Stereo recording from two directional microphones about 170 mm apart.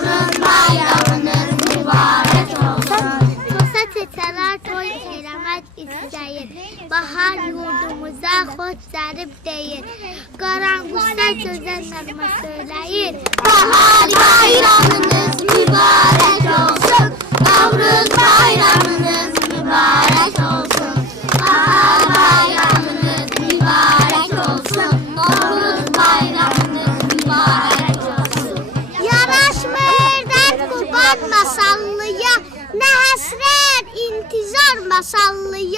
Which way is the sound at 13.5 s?
20° right (ahead or behind).